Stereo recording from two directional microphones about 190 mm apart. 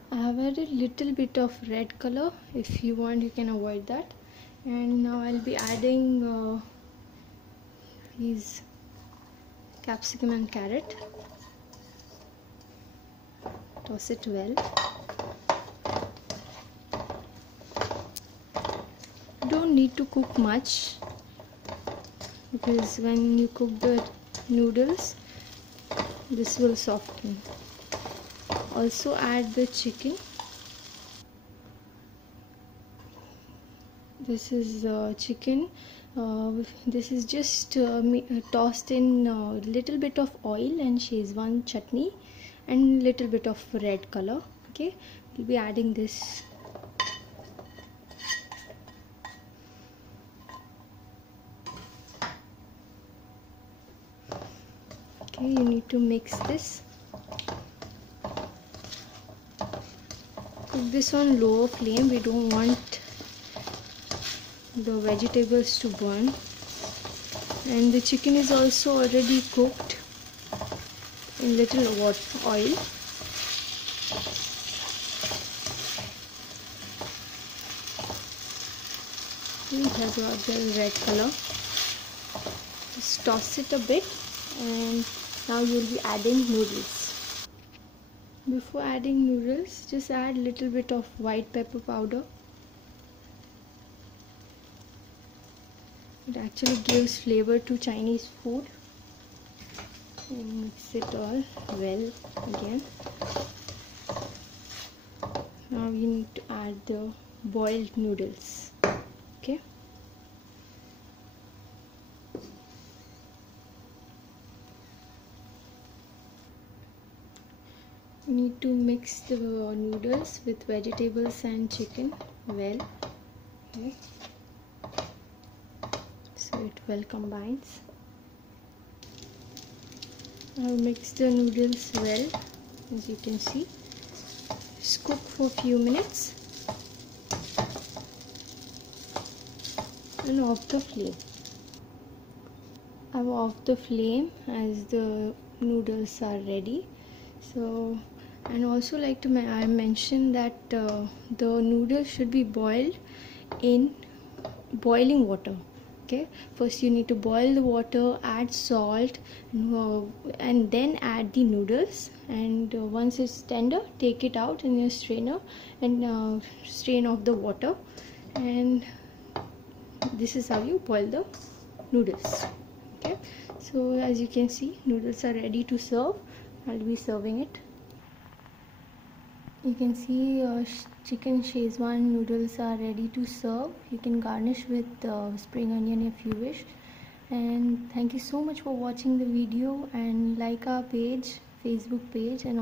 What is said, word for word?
I have added little bit of red color. If you want, you can avoid that. And now I'll be adding uh, these capsicum and carrot. Toss it well. Don't need to cook much, because when you cook the noodles, this will soften. Also add the chicken. This is uh, chicken. Uh, this is just uh, tossed in a uh, little bit of oil and Szechuan chutney and little bit of red color. Okay, we'll be adding this. Okay, you need to mix this. Cook this on lower flame. We don't want the vegetables to burn. And the chicken is also already cooked in little oil. It has got the red color. Just toss it a bit, and now you'll be adding noodles. Before adding noodles, just add little bit of white pepper powder. It actually gives flavor to Chinese food. And mix it all well again. Now we need to add the boiled noodles. Okay. You need to mix the noodles with vegetables and chicken well. Okay. So it well combines. I'll mix the noodles well, as you can see. Just cook for a few minutes and off the flame. I've off the flame as the noodles are ready. So, and also like to I mention that uh, the noodles should be boiled in boiling water. Okay, first you need to boil the water, add salt, and, uh, and then add the noodles. And uh, once it's tender, take it out in your strainer and uh, strain off the water. And this is how you boil the noodles. Okay, so as you can see, noodles are ready to serve. I'll be serving it. You can see uh, chicken Szechuan noodles are ready to serve. You can garnish with uh, spring onion if you wish. And thank you so much for watching the video, and like our page, Facebook page, and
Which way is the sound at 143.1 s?
20° left (ahead or behind).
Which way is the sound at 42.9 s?
40° left (ahead or behind).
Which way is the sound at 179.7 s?
15° right (ahead or behind).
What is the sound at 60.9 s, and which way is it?
Speech, 50° left (ahead or behind).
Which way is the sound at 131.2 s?
45° left (ahead or behind).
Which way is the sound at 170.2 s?
45° left (ahead or behind).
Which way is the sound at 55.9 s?
45° left (ahead or behind).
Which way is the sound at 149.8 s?
50° left (ahead or behind).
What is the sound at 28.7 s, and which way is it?
Speech, 45° left (ahead or behind).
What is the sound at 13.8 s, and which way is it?
Speech, 65° left (ahead or behind).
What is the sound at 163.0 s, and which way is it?
A woman's voice, 20° left (ahead or behind).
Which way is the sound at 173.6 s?
40° left (ahead or behind).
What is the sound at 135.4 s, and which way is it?
Stir, 75° left (ahead or behind).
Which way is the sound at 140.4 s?
50° left (ahead or behind).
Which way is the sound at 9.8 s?
65° left (ahead or behind).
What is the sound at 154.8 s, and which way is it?
A woman's voice, 45° left (ahead or behind).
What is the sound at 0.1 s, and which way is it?
A woman's voice, 25° left (ahead or behind).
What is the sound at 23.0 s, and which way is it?
Speech, 65° left (ahead or behind).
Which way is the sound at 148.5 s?
55° left (ahead or behind).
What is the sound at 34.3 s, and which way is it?
Speech, 30° left (ahead or behind).